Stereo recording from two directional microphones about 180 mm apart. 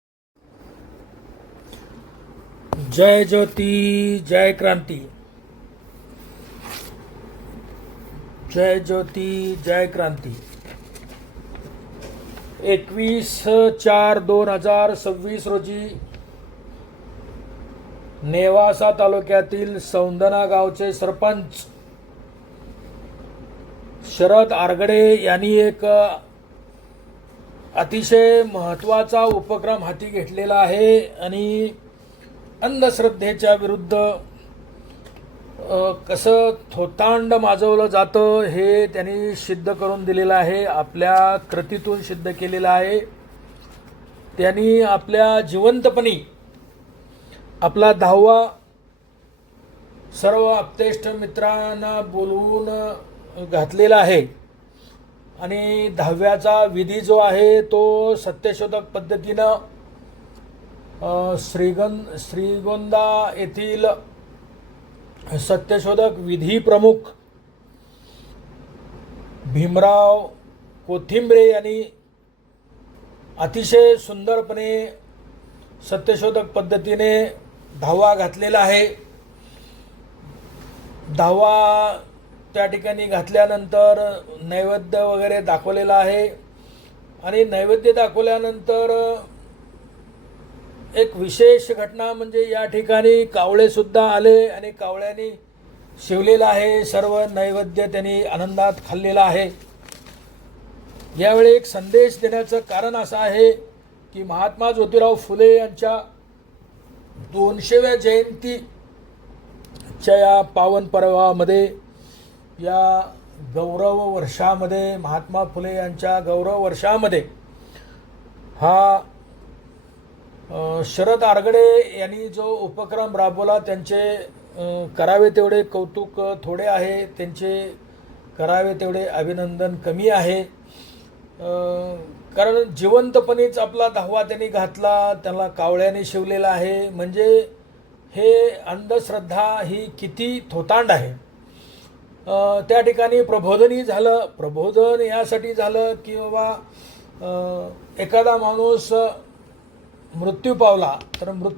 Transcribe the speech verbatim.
जय ज्योति जय क्रांति, जय ज्योति जय क्रांति। एकवीस चार दोन हजार सव्वीस रोजी नेवासा तालुक्यातील सौंदना गावचे सरपंच शरद आरगडे यांनी एक अतिशय महत्त्वाचा उपक्रम हाती घेतलेला आहे आणि अंधश्रद्धेच्या विरुद्ध कसं थोतांड माजवलं जातं हे त्यांनी सिद्ध करून दिलेलं आहे, आपल्या कृतीतून सिद्ध केलेलं आहे। त्यांनी आपल्या जिवंतपणी आपला दहावा सर्व आप्तेष्ट मित्रांना बोलवून घातलेला आहे आणि दहाव्याचा विधी जो आहे तो सत्यशोधक पद्धतीनं श्रीगंध श्रीगोंदा येथील सत्यशोधक विधी प्रमुख भीमराव कोथिंबरे यांनी अतिशय सुंदरपणे सत्यशोधक पद्धतीने धावा घातलेला आहे। धावा त्या ठिकाणी घातल्यानंतर नैवेद्य वगैरे दाखवलेला आहे आणि नैवेद्य दाखवल्यानंतर एक विशेष घटना म्हणजे या ठिकाणी कावळे सुद्धा आले आणि कावळ्यांनी शिवलेला आहे, सर्व नैवेद्य त्यांनी आनंदात खाल्लेला आहे। यावेळी एक संदेश देण्याचं कारण असं आहे की महात्मा ज्योतिराव फुले यांच्या दोनशेव्या जयंतीच्या या पावन पर्वामध्ये, या गौरव वर्षामध्ये, महात्मा फुले यांच्या गौरव वर्षामध्ये हा शरद आरगडे यांनी जो उपक्रम राबवला त्यांचे करावे तेवढे कौतुक थोडे आहे, त्यांचे करावे तेवढे अभिनंदन कमी आहे। कारण जिवंतपणीच आपला धावा त्यांनी घातला, त्याला कावळ्याने शिवलेला आहे, म्हणजे हे अंधश्रद्धा ही किती थोतांड आहे। त्या ठिकाणी प्रबोधनही झालं, प्रबोधन यासाठी झालं की बाबा एखादा माणूस मृत्यू पावला तर मृत्यू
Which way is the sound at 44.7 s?
25° right (ahead or behind).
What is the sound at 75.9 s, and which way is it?
Speech, 40° right (ahead or behind).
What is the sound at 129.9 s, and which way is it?
Speech, 45° right (ahead or behind).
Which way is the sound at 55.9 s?
35° right (ahead or behind).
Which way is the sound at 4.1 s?
50° right (ahead or behind).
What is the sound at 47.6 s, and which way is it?
Speech, 20° right (ahead or behind).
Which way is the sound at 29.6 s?
50° right (ahead or behind).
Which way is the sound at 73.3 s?
35° right (ahead or behind).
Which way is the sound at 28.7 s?
5° right (ahead or behind).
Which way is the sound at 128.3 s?
45° right (ahead or behind).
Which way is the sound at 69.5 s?
40° right (ahead or behind).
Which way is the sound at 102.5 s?
40° right (ahead or behind).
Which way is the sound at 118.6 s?
30° right (ahead or behind).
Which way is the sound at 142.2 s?
35° right (ahead or behind).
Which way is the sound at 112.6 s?
40° right (ahead or behind).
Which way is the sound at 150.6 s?
35° right (ahead or behind).